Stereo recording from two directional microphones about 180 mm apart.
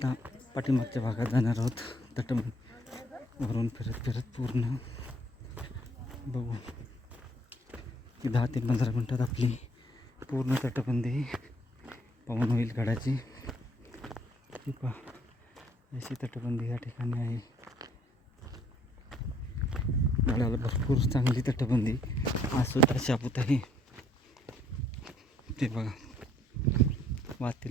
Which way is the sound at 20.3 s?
20° left (ahead or behind).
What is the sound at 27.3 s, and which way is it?
Walk, 10° left (ahead or behind).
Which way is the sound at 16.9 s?
Centre (ahead or behind).